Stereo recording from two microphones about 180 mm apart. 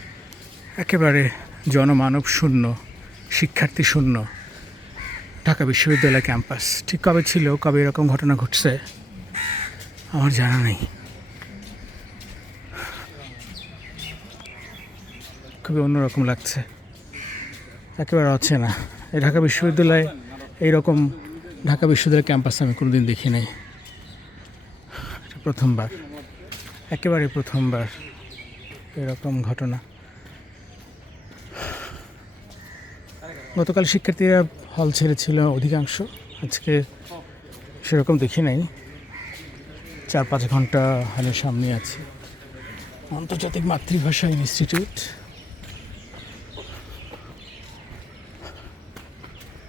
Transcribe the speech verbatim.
একেবারে জনমানব শূন্য, শিক্ষার্থী শূন্য ঢাকা বিশ্ববিদ্যালয় ক্যাম্পাস। ঠিক কবে ছিল, কবে এরকম ঘটনা ঘটছে আমার জানা নেই। খুবই অন্যরকম লাগছে, একেবারে অচেনা। এই ঢাকা বিশ্ববিদ্যালয়ে এইরকম ঢাকা বিশ্ববিদ্যালয় ক্যাম্পাস আমি কোনোদিন দেখি নাই, প্রথমবার, একেবারে প্রথমবার এরকম ঘটনা। গতকাল শিক্ষার্থীরা হল ছেড়েছিল অধিকাংশ, আজকে সেরকম দেখি নাই। চার পাঁচ ঘন্টা হলের সামনে আছি। আন্তর্জাতিক মাতৃভাষা ইনস্টিটিউট,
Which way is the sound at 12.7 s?
10° right (ahead or behind).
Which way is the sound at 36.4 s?
10° left (ahead or behind).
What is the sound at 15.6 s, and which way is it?
Speech, 10° left (ahead or behind).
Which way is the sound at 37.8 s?
15° left (ahead or behind).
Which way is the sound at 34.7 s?
25° left (ahead or behind).